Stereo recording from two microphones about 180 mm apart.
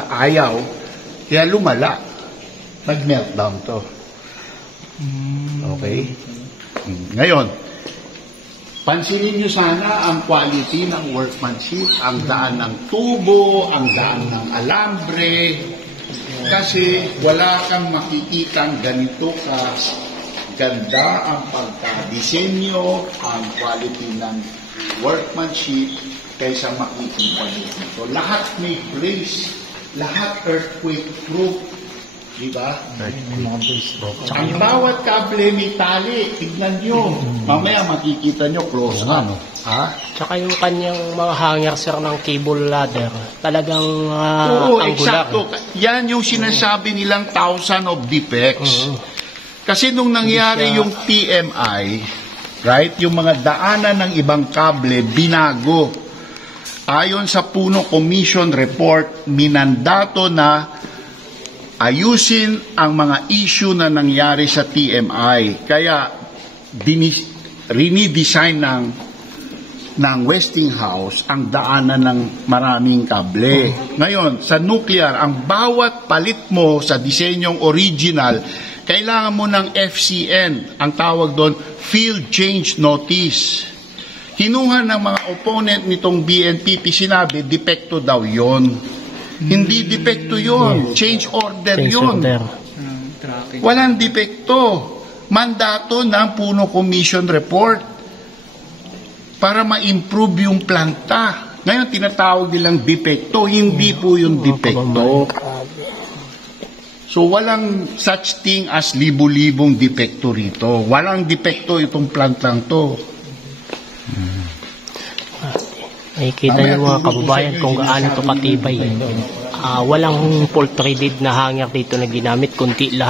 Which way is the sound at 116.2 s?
Centre (ahead or behind).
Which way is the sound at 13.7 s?
50° right (ahead or behind).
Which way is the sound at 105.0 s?
15° left (ahead or behind).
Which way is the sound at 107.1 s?
30° right (ahead or behind).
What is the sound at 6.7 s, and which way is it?
Speech, 10° right (ahead or behind).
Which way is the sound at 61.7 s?
Centre (ahead or behind).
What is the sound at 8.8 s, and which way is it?
A man's voice, 30° right (ahead or behind).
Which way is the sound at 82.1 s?
Centre (ahead or behind).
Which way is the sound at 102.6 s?
10° right (ahead or behind).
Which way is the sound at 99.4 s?
5° right (ahead or behind).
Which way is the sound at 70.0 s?
15° right (ahead or behind).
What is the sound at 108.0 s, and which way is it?
A man's voice, centre (ahead or behind).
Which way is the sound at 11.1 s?
20° right (ahead or behind).